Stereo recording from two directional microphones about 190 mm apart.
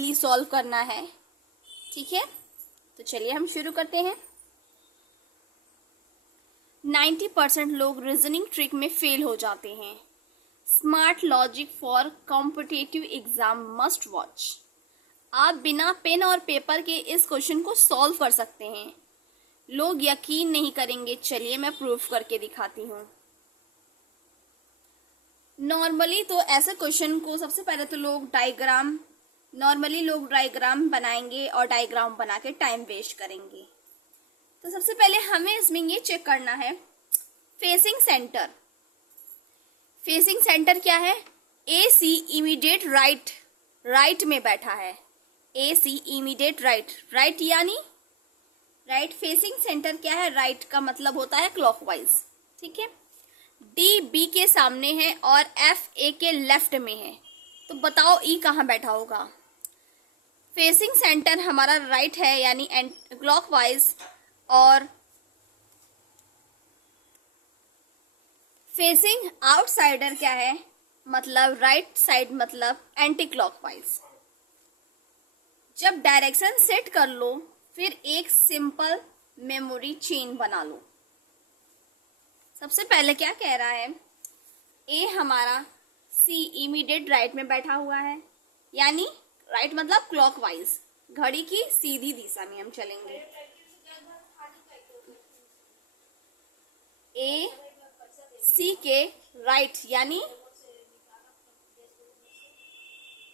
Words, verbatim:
Solve करना है। ठीक है, तो चलिए हम शुरू करते हैं। नब्बे परसेंट लोग रीजनिंग ट्रिक में फेल हो जाते हैं। Smart logic for competitive exam must watch. आप बिना पेन और पेपर के इस क्वेश्चन को सॉल्व कर सकते हैं। लोग यकीन नहीं करेंगे, चलिए मैं प्रूफ करके दिखाती हूँ। नॉर्मली तो ऐसे क्वेश्चन को सबसे पहले तो लोग डायग्राम नॉर्मली लोग डायग्राम बनाएंगे और डायग्राम बना के टाइम वेस्ट करेंगे। तो सबसे पहले हमें इसमें ये चेक करना है फेसिंग सेंटर। फेसिंग सेंटर क्या है? ए सी इमीडिएट राइट राइट में बैठा है। ए सी इमीडिएट राइट राइट यानी राइट फेसिंग सेंटर क्या है? राइट का मतलब होता है क्लॉकवाइज। ठीक है, डी बी के सामने है और एफ ए के लेफ्ट में है। तो बताओ ई कहाँ बैठा होगा? फेसिंग सेंटर हमारा राइट है यानी क्लॉकवाइज, और फेसिंग आउटसाइडर क्या है? मतलब राइट साइड मतलब एंटी क्लॉकवाइज। जब डायरेक्शन सेट कर लो फिर एक सिंपल मेमोरी चेन बना लो। सबसे पहले क्या कह रहा है? ए हमारा सी इमीडिएट राइट में बैठा हुआ है, यानी राइट मतलब क्लॉकवाइज, घड़ी की सीधी दिशा में हम चलेंगे। ए सी के राइट यानी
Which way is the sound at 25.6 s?
45° right (ahead or behind).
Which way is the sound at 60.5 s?
50° right (ahead or behind).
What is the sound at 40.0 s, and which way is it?
A woman's voice, 45° right (ahead or behind).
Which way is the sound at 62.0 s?
45° right (ahead or behind).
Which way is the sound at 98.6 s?
75° right (ahead or behind).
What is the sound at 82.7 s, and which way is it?
A woman's voice, 60° right (ahead or behind).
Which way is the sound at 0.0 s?
25° right (ahead or behind).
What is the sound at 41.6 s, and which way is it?
A woman's voice, 50° right (ahead or behind).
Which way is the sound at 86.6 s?
70° right (ahead or behind).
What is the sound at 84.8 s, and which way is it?
A woman's voice, 75° right (ahead or behind).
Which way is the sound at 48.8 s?
40° right (ahead or behind).